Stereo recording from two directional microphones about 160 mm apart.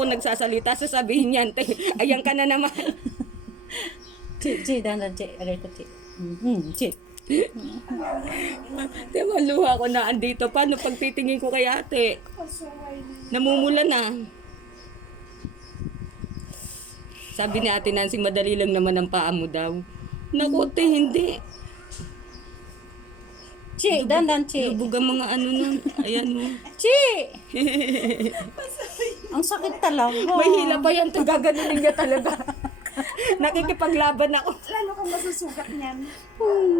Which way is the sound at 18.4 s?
50° right (ahead or behind).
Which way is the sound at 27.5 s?
45° right (ahead or behind).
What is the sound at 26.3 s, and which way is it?
A child's voice, 10° left (ahead or behind).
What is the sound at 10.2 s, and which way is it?
A woman's voice, 45° right (ahead or behind).